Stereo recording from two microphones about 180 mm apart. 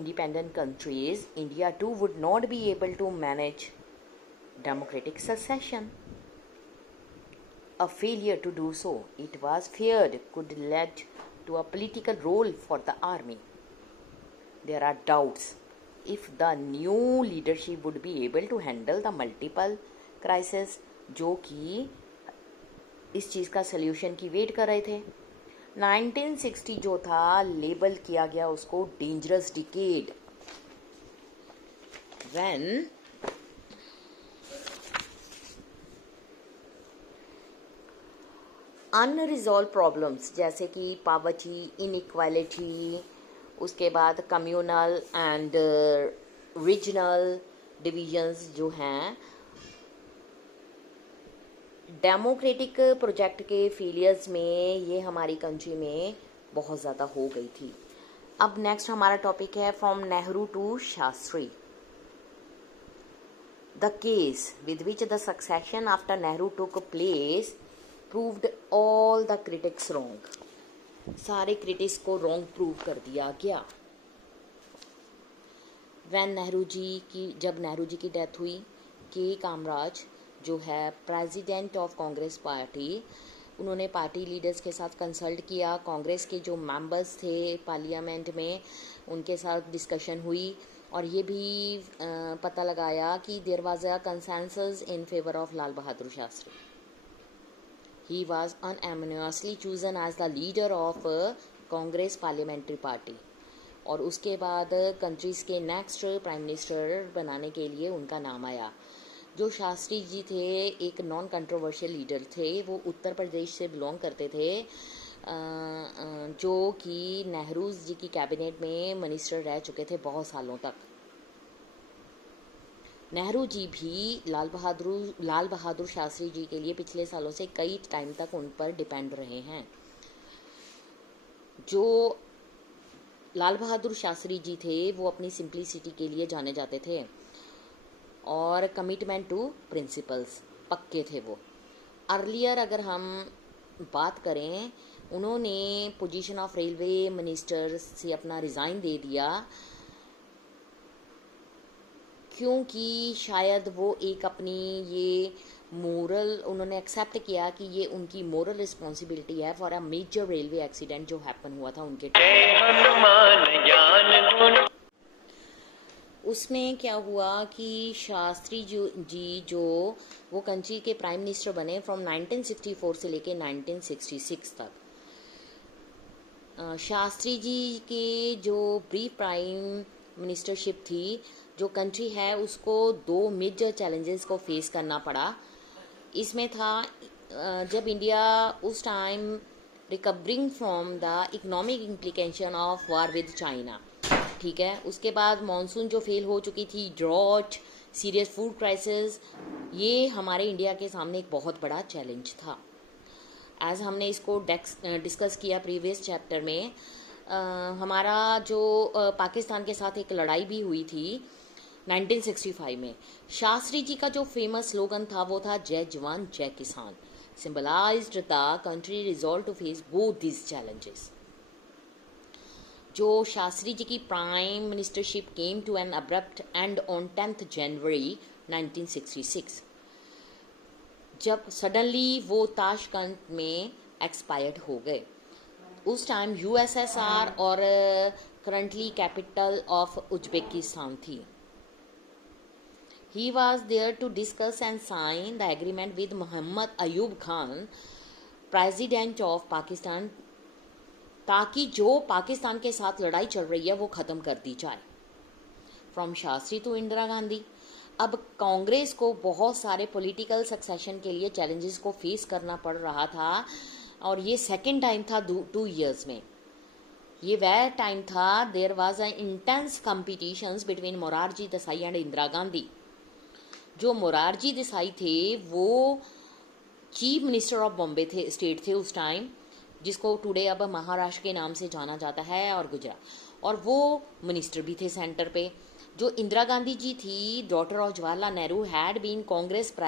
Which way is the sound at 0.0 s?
20° left (ahead or behind).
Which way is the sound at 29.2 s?
25° left (ahead or behind).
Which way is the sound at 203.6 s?
25° left (ahead or behind).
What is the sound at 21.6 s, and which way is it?
A woman's voice, 25° left (ahead or behind).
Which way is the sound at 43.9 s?
25° left (ahead or behind).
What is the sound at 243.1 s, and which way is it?
A woman's voice, 25° left (ahead or behind).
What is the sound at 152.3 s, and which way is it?
Speech, 20° left (ahead or behind).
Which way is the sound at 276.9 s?
25° left (ahead or behind).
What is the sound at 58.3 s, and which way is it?
A woman's voice, 20° left (ahead or behind).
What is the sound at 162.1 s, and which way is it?
Music, 65° left (ahead or behind).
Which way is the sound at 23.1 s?
25° left (ahead or behind).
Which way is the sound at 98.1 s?
20° left (ahead or behind).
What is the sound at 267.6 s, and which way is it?
A woman's voice, 25° left (ahead or behind).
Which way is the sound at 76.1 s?
25° left (ahead or behind).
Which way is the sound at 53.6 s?
60° left (ahead or behind).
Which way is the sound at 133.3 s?
25° left (ahead or behind).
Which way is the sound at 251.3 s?
25° left (ahead or behind).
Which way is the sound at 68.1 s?
20° left (ahead or behind).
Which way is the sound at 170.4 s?
25° left (ahead or behind).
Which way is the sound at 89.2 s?
20° left (ahead or behind).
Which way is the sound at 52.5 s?
20° left (ahead or behind).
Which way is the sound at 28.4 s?
40° left (ahead or behind).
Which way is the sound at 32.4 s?
40° left (ahead or behind).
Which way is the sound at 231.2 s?
25° left (ahead or behind).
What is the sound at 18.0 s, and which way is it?
Speech, 65° left (ahead or behind).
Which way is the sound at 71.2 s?
40° left (ahead or behind).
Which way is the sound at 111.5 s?
20° left (ahead or behind).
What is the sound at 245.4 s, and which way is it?
Speech, 30° left (ahead or behind).